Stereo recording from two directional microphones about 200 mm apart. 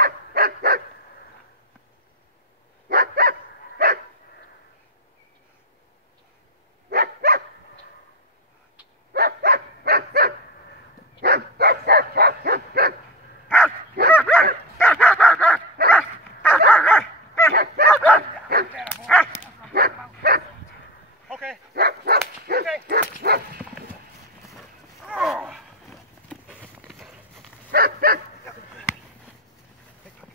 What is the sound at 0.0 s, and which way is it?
Dog, 55° right (ahead or behind).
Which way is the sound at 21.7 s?
50° right (ahead or behind).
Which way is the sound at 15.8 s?
55° right (ahead or behind).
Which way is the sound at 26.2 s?
5° left (ahead or behind).